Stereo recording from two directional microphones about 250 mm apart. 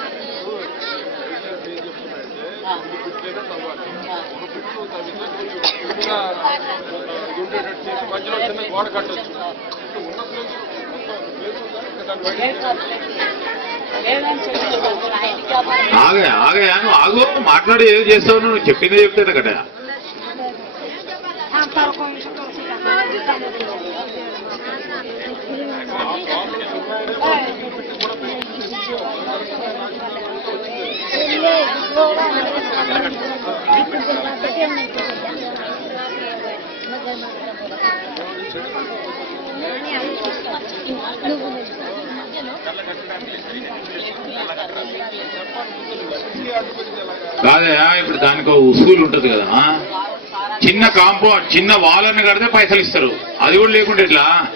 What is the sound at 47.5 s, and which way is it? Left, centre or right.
A man's voice, right.